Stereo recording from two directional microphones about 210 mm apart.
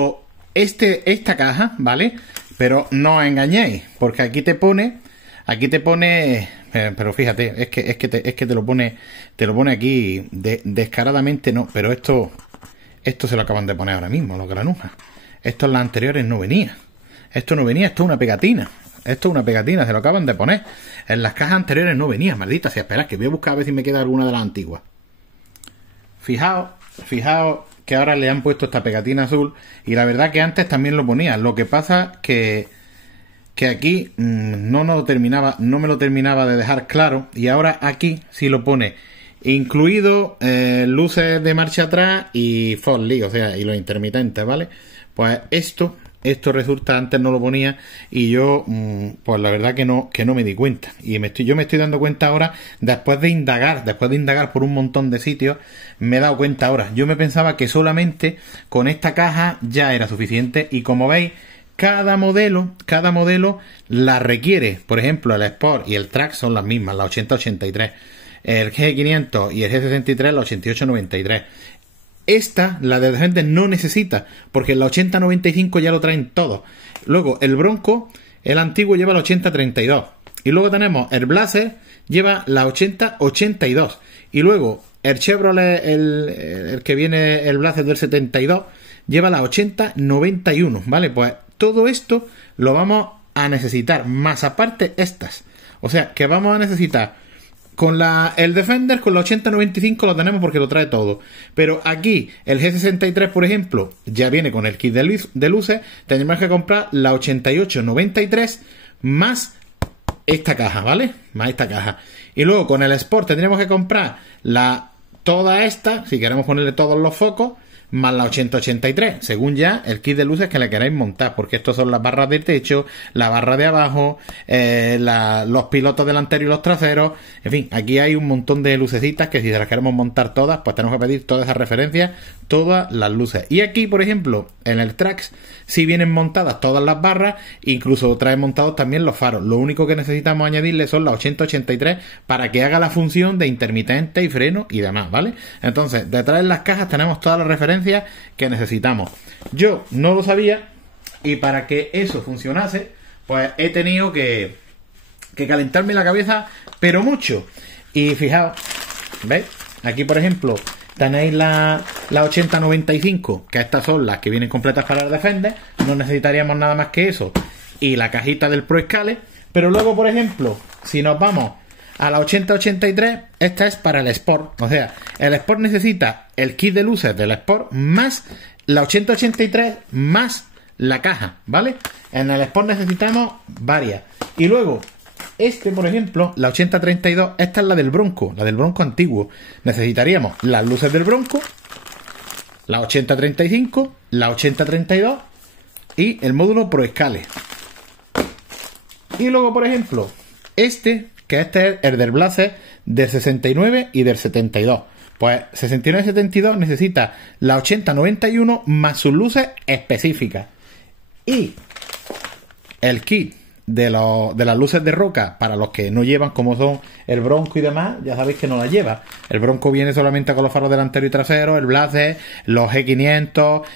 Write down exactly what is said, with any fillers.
este, esta caja, ¿vale? Pero no os engañéis, porque aquí te pone, aquí te pone, eh, pero fíjate, es que, es que, te, es que te lo pone, te lo pone aquí de, descaradamente, no, pero esto, esto se lo acaban de poner ahora mismo, los granujas. Esto en las anteriores no venía, esto no venía, esto es una pegatina. Esto es una pegatina, se lo acaban de poner. En las cajas anteriores no venía, maldita sea. Esperad, que voy a buscar a ver si me queda alguna de las antiguas. Fijaos, fijaos que ahora le han puesto esta pegatina azul. Y la verdad que antes también lo ponía. Lo que pasa que, que aquí mmm, no, no, lo terminaba, no me lo terminaba de dejar claro. Y ahora aquí sí lo pone incluido eh, luces de marcha atrás y fog lamp, o sea, y los intermitentes, ¿vale? Pues esto... Esto resulta, antes no lo ponía y yo, pues la verdad que no, que no me di cuenta. Y me estoy, yo me estoy dando cuenta ahora, después de indagar, después de indagar por un montón de sitios, me he dado cuenta ahora. Yo me pensaba que solamente con esta caja ya era suficiente y como veis, cada modelo, cada modelo la requiere. Por ejemplo, el Sport y el Track son las mismas, la ochenta ochenta y tres. El G quinientos y el G sesenta y tres, la ochenta y ocho noventa y tres. Esta, la de gente no necesita, porque en la ochenta noventa y cinco ya lo traen todo. Luego, el Bronco, el antiguo, lleva la ochenta treinta y dos. Y luego tenemos el Blazer, lleva la ochenta ochenta y dos. Y luego, el Chevrolet, el, el que viene, el Blazer del setenta y dos, lleva la ochenta noventa y uno. ¿Vale? Pues todo esto lo vamos a necesitar, más aparte estas. O sea, que vamos a necesitar... Con la, el Defender, con la ochenta noventa y cinco lo tenemos porque lo trae todo. Pero aquí, el G sesenta y tres, por ejemplo, ya viene con el kit de, luz, de luces. Tenemos que comprar la ochenta y ocho noventa y tres más esta caja, ¿vale? Más esta caja. Y luego con el Sport tendríamos que comprar la toda esta, si queremos ponerle todos los focos, más la ochenta ochenta y tres, según ya el kit de luces que le queráis montar, porque estos son las barras del techo, la barra de abajo, eh, la, los pilotos delanteros y los traseros, en fin, aquí hay un montón de lucecitas que si se las queremos montar todas, pues tenemos que pedir todas esas referencias, todas las luces. Y aquí, por ejemplo, en el Trax, si vienen montadas todas las barras, incluso trae montados también los faros. Lo único que necesitamos añadirle son las ochenta ochenta y tres para que haga la función de intermitente y freno y demás, ¿vale? Entonces, detrás de las cajas tenemos todas las referencias que necesitamos. Yo no lo sabía y para que eso funcionase pues he tenido que, que calentarme la cabeza pero mucho. Y fijaos, ¿veis? Aquí por ejemplo tenéis la, la ochenta noventa y cinco, que estas son las que vienen completas para el Defender, no necesitaríamos nada más que eso y la cajita del Pro Scale. Pero luego por ejemplo si nos vamos a la ochenta ochenta y tres, esta es para el Sport. O sea, el Sport necesita el kit de luces del Sport más la ochenta ochenta y tres más la caja, ¿vale? En el Sport necesitamos varias. Y luego, este, por ejemplo, la ochenta treinta y dos, esta es la del Bronco, la del Bronco antiguo. Necesitaríamos las luces del Bronco, la ochenta treinta y cinco, la ochenta treinta y dos y el módulo Pro Scale. Y luego, por ejemplo, este... que este es el del Blazer del sesenta y nueve y del setenta y dos. Pues sesenta y nueve setenta y dos necesita la ochenta noventa y uno más sus luces específicas. Y el kit de, los, de las luces de roca, para los que no llevan, como son el Bronco y demás, ya sabéis que no las lleva. El Bronco viene solamente con los faros delanteros y traseros, el Blazer, los G quinientos,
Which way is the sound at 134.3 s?
50° right (ahead or behind).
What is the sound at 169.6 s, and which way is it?
Speech, 35° right (ahead or behind).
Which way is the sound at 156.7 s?
50° right (ahead or behind).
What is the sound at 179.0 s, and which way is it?
Speech, 45° right (ahead or behind).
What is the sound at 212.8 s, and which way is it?
Speech, 50° right (ahead or behind).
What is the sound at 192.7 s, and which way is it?
Speech, 50° right (ahead or behind).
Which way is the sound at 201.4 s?
50° right (ahead or behind).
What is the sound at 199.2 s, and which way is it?
Speech, 45° right (ahead or behind).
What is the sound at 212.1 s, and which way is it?
Crumpling, 10° right (ahead or behind).